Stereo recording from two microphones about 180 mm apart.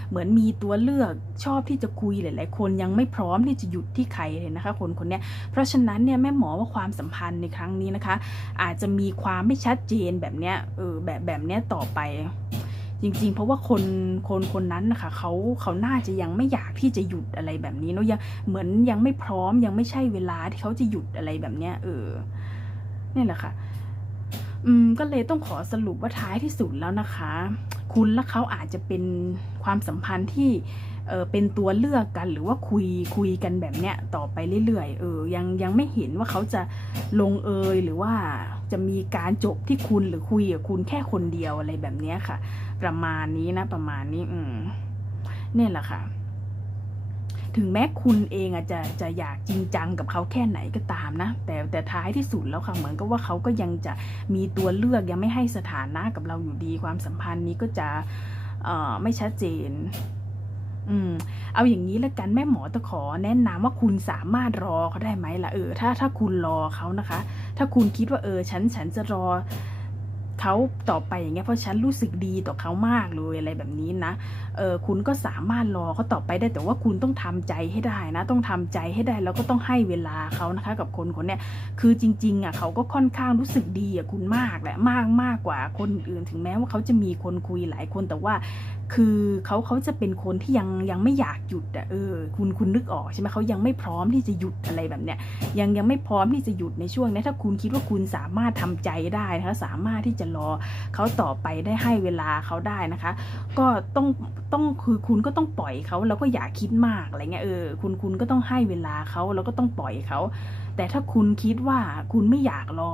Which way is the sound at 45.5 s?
5° left (ahead or behind).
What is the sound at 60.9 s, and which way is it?
Speech, 5° left (ahead or behind).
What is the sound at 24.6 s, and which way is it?
Speech, 5° left (ahead or behind).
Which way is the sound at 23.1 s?
5° left (ahead or behind).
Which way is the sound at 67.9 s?
5° left (ahead or behind).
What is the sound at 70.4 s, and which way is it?
A woman's voice, 5° left (ahead or behind).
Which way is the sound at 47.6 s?
5° left (ahead or behind).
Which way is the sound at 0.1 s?
Centre (ahead or behind).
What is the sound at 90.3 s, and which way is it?
Speech, 5° left (ahead or behind).